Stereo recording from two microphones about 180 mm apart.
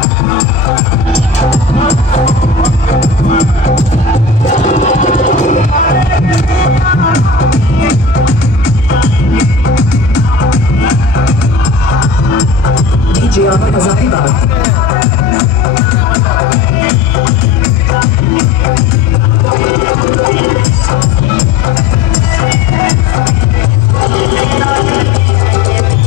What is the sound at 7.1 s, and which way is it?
Music, 45° left (ahead or behind).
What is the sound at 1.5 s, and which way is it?
Music, 35° left (ahead or behind).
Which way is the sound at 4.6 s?
40° left (ahead or behind).